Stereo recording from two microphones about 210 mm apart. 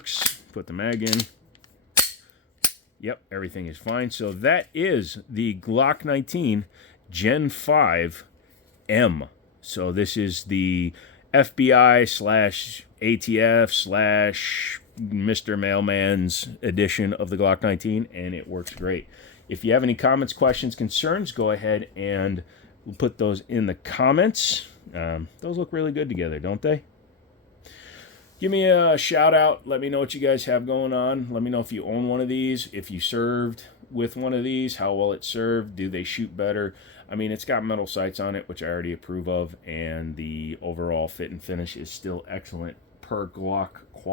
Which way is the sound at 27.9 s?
65° left (ahead or behind).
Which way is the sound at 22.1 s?
65° left (ahead or behind).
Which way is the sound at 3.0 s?
65° left (ahead or behind).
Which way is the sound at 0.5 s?
65° left (ahead or behind).